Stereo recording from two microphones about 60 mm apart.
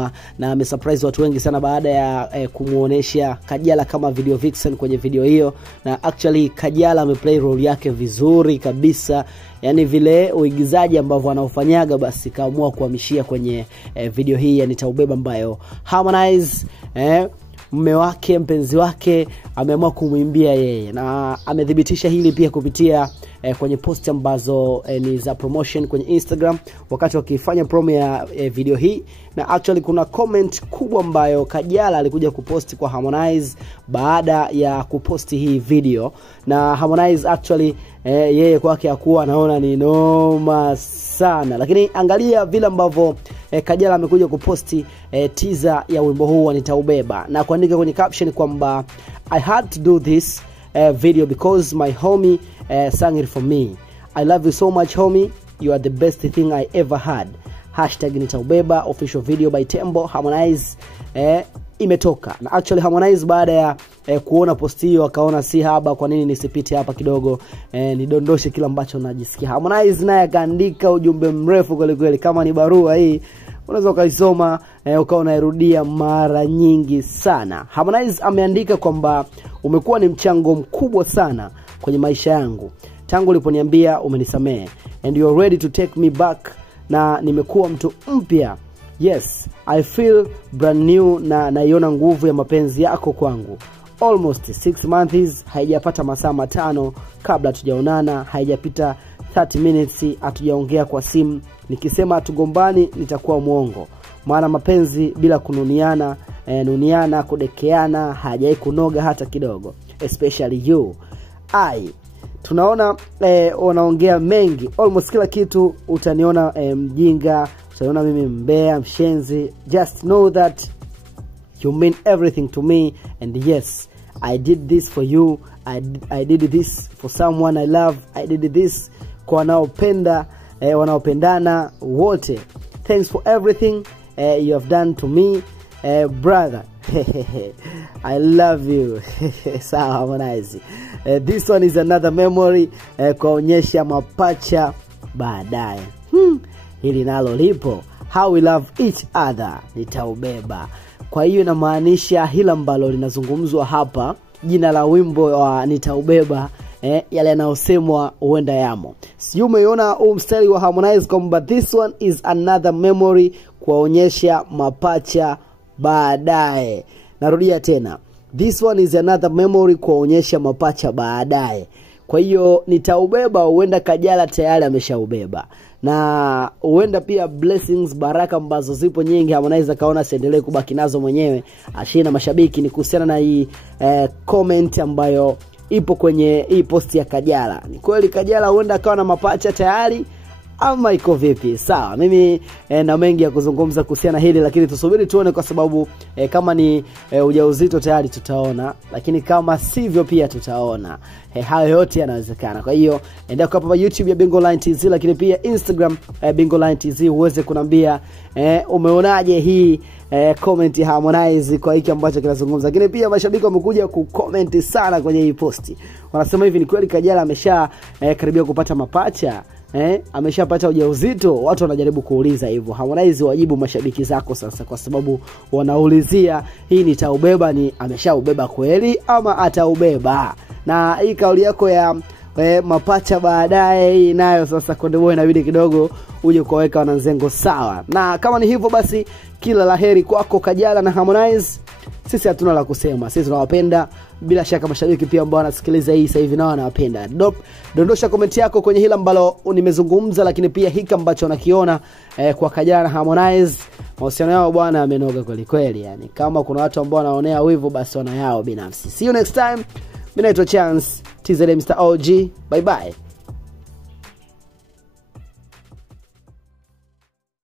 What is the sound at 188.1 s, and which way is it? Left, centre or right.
Speech, right.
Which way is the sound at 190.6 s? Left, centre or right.
Right.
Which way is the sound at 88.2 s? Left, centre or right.
Right.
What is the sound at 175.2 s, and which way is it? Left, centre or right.
A man's voice, right.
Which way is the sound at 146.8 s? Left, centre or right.
Right.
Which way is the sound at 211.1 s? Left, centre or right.
Right.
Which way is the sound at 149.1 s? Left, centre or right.
Right.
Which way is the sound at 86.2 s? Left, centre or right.
Right.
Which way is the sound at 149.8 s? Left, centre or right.
Right.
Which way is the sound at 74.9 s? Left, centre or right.
Centre.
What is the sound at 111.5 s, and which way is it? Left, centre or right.
Speech, right.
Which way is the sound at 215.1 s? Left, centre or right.
Right.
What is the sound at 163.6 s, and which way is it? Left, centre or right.
Speech, right.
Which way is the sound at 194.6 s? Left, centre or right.
Centre.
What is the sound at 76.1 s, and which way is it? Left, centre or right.
Speech, right.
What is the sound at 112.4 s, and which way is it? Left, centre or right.
Speech, right.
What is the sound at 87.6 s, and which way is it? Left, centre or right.
Speech, centre.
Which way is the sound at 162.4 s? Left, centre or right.
Right.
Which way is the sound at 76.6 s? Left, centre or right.
Right.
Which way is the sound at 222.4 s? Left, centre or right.
Right.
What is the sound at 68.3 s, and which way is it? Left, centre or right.
Speech, right.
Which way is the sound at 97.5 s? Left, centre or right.
Centre.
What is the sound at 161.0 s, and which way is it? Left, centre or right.
Speech, right.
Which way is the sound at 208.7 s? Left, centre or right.
Centre.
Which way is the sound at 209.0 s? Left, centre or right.
Right.